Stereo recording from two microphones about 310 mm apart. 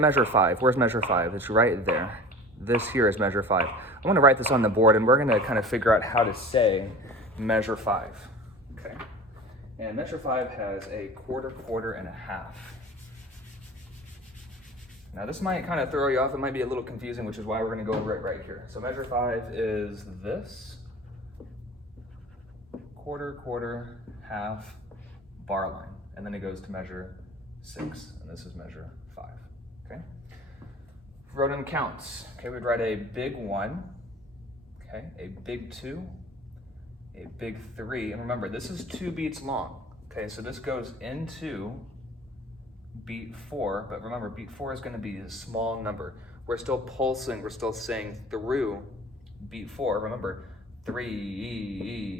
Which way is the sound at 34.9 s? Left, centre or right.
Centre.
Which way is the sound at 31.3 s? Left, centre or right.
Centre.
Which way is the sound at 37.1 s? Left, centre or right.
Centre.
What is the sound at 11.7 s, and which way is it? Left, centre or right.
Speech, centre.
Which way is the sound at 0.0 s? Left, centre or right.
Centre.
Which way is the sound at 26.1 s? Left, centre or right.
Centre.